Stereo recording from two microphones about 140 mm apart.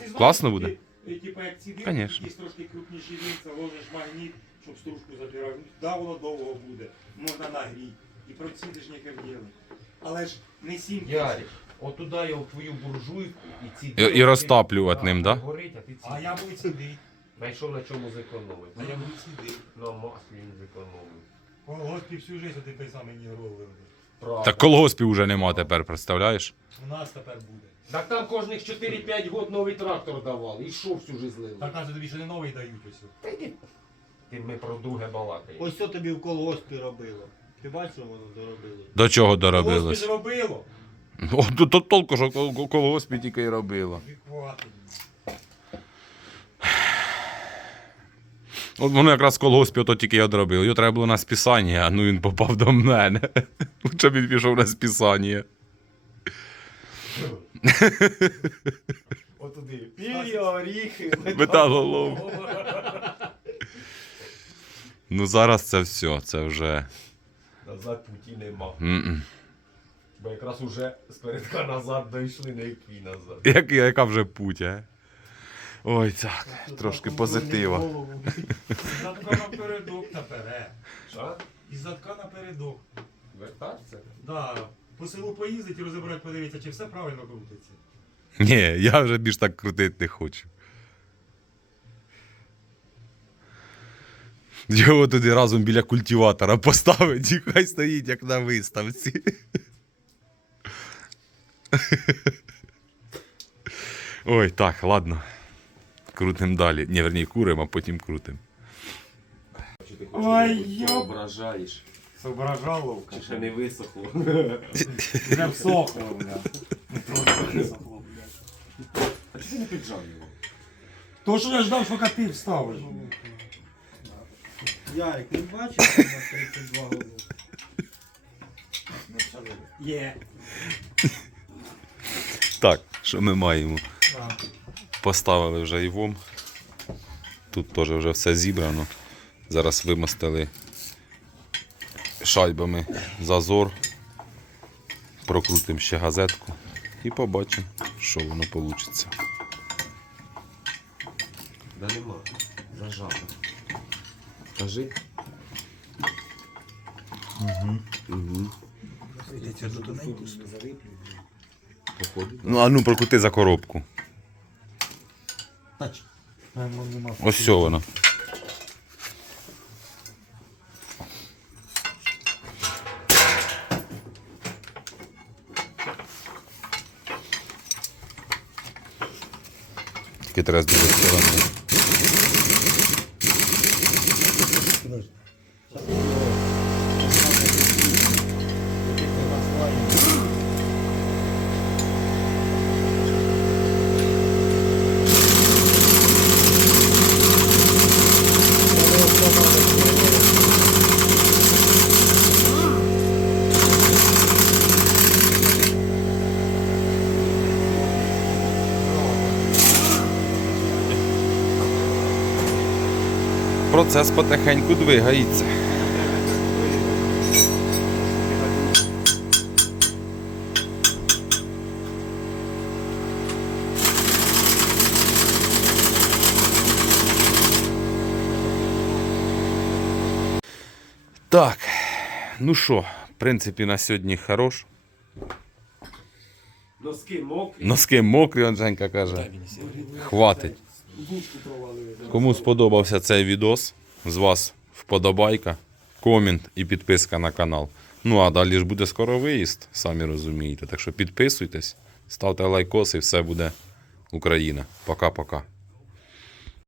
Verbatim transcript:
Класно буде? Типа як ці дирки, якісь трошки крупніші вінця, ложиш магніт, щоб стружку забирав. Да, воно довго буде, можна нагріти. І процідиш не робили. Але ж не сім тисяч. От туди його твою буржуйку і ці дирки. І розтаплювати ним, так? А я буду сидити. Знайшов на чому зекономити. А я буду сидити. На маслі не зекономив. Колгоспі всю життя ти писав мені ровер. Так колгоспів вже нема тепер, представляєш? У нас тепер буде. Так там кожних чотири-п'ять років новий трактор давали. І що всю жизнь злили? Так кажуть, тобі ще не новий дають ось. Та йди. Ти ми про друге балакаємо. Ось що тобі в колгоспі робило. Ти бачиш, що воно доробило? До чого доробилось? Колгоспі робило. О, то толку, що колгоспі тільки й робило. От воно якраз в колгоспі ото тільки я доробив. Його треба було на списання, ну він попав до мене. Лучше б він пішов на списання. Отуди. Пір'я, оріхи, металолом. Ну зараз це все, це вже... Назад путі нема. Mm-mm. Бо якраз уже спередка назад дійшли, на який назад. Як, яка вже путь, а? Ой, так, трошки позитива. І задка напередок наперед. Що? І задка напередок. Вертатися? Так. По селу поїздить і розібрати, подивитися, чи все правильно крутиться. Ні, я вже більш так крутити не хочу. Його туди разом біля культиватора поставить і хай стоїть, як на виставці. Ой, так, ладно. Крутим далі. Не, верні, курим, а потім крутим. Ой, йоп. Соображаєш. Соображаловка. Ще не висохло. Вже всохло, бля. Не просто висохло, бля. А чого ти не піджав його? То, що я ждав, поки ти вставиш. Ярик, не бачиш, що на тридцять два роки? Є. Так, що ми маємо? Поставили вже івом. Тут теж вже все зібрано. Зараз вимостили шайбами зазор. Прокрутимо ще газетку і побачимо, що воно вийде. Да нема. Зажато. Кажи. Угу. Угу. Ну, а ну прокрути за коробку. Ось все воно. Тільки треба з другої сторони. Процес потихеньку двигається. Так, ну що, в принципі, на сьогодні хорош. Носки мокрі. Носки мокрі, он Женька каже. Хватить. Кому сподобався цей відос, з вас вподобайка, комент і підписка на канал. Ну а далі ж буде скоро виїзд, самі розумієте. Так що підписуйтесь, ставте лайкос і все буде Україна. Пока-пока.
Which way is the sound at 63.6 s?
Centre (ahead or behind).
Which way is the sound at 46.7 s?
5° right (ahead or behind).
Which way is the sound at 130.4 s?
15° left (ahead or behind).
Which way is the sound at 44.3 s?
5° left (ahead or behind).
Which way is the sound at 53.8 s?
10° left (ahead or behind).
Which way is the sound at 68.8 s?
5° right (ahead or behind).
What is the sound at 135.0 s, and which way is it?
Speech, centre (ahead or behind).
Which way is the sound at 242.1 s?
40° right (ahead or behind).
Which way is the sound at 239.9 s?
30° left (ahead or behind).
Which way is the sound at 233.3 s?
10° left (ahead or behind).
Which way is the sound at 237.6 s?
15° left (ahead or behind).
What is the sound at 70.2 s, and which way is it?
Speech, centre (ahead or behind).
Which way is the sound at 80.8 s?
5° left (ahead or behind).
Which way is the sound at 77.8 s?
15° left (ahead or behind).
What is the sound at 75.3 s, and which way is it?
Speech, 5° left (ahead or behind).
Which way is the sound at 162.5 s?
15° left (ahead or behind).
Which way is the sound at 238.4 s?
25° left (ahead or behind).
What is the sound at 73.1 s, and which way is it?
Speech, 10° right (ahead or behind).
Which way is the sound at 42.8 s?
30° left (ahead or behind).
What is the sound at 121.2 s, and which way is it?
Speech, centre (ahead or behind).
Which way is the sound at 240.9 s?
45° left (ahead or behind).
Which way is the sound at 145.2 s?
20° left (ahead or behind).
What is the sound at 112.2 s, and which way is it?
Speech, 5° left (ahead or behind).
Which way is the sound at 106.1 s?
Centre (ahead or behind).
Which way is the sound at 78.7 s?
Centre (ahead or behind).